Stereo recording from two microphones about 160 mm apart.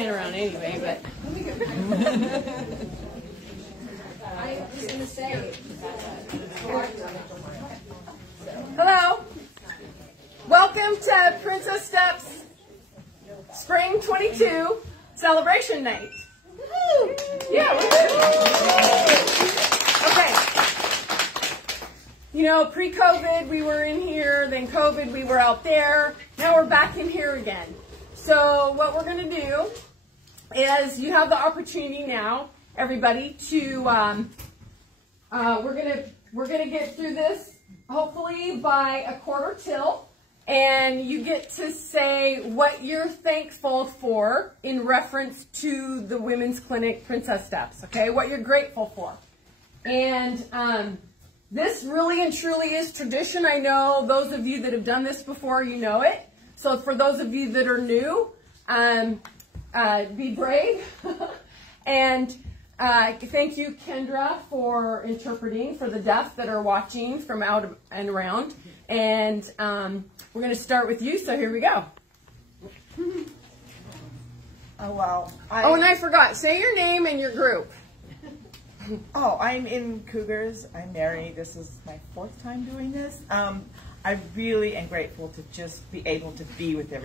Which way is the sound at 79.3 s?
15° right (ahead or behind).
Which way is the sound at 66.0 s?
15° right (ahead or behind).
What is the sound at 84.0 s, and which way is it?
Speech, 10° right (ahead or behind).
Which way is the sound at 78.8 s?
20° right (ahead or behind).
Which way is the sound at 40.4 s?
15° right (ahead or behind).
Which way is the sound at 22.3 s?
10° right (ahead or behind).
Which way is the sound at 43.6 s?
15° right (ahead or behind).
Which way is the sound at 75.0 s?
15° right (ahead or behind).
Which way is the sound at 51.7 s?
15° right (ahead or behind).